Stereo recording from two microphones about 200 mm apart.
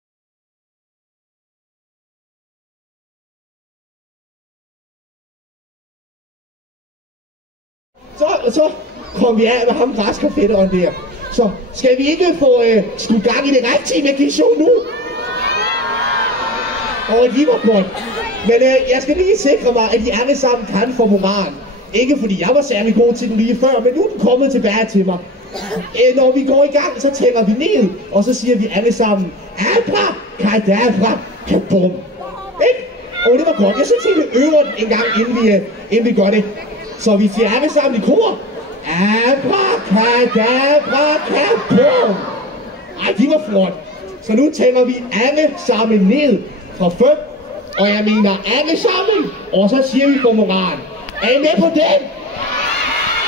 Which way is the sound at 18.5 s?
35° right (ahead or behind).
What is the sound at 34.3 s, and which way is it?
Speech, 35° right (ahead or behind).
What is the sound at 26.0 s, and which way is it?
Speech, 35° right (ahead or behind).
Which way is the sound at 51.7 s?
25° right (ahead or behind).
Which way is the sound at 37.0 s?
35° right (ahead or behind).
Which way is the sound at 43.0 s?
35° right (ahead or behind).